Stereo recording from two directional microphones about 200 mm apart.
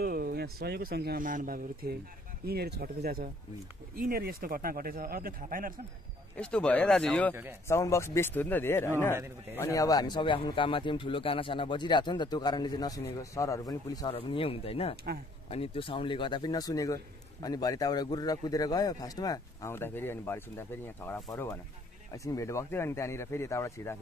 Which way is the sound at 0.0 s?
50° right (ahead or behind).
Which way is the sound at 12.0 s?
20° left (ahead or behind).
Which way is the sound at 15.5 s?
25° left (ahead or behind).